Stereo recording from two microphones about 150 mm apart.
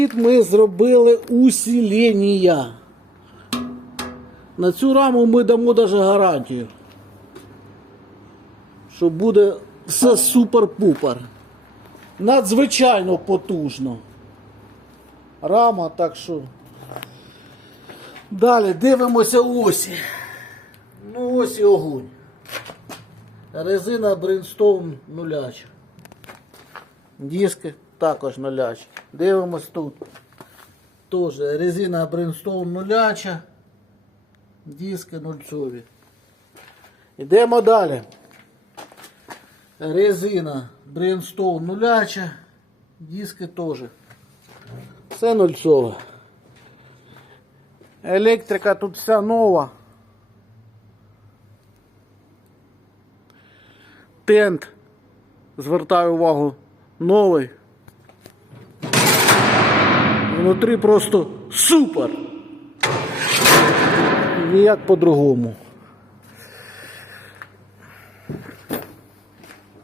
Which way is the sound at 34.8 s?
45° left (ahead or behind).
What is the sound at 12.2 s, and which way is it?
Speech, 45° right (ahead or behind).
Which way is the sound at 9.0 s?
35° right (ahead or behind).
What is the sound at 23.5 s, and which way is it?
Speech, 40° left (ahead or behind).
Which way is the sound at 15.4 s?
45° right (ahead or behind).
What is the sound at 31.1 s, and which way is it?
Speech, 45° left (ahead or behind).